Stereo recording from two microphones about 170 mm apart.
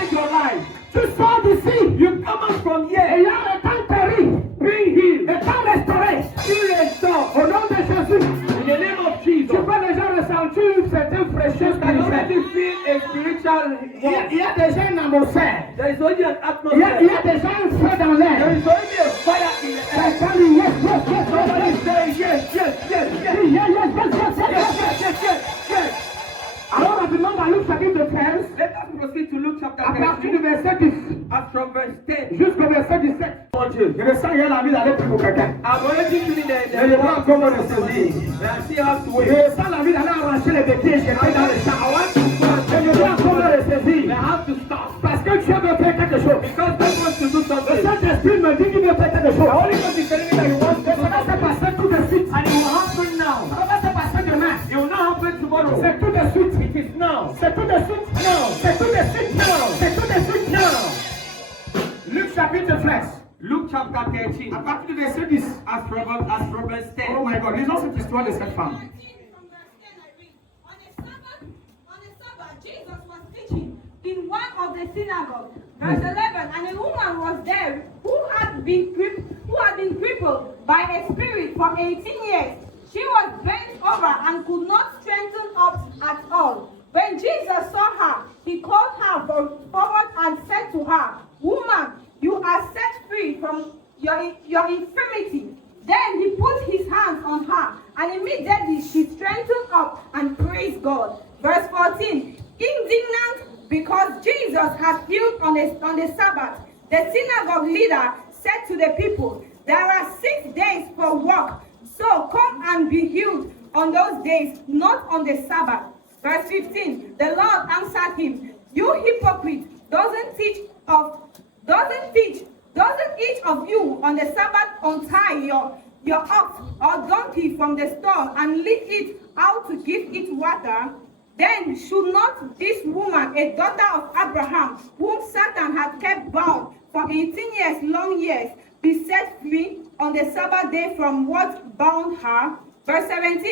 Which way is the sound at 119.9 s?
75° right (ahead or behind).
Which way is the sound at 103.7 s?
70° right (ahead or behind).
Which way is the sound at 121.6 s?
70° right (ahead or behind).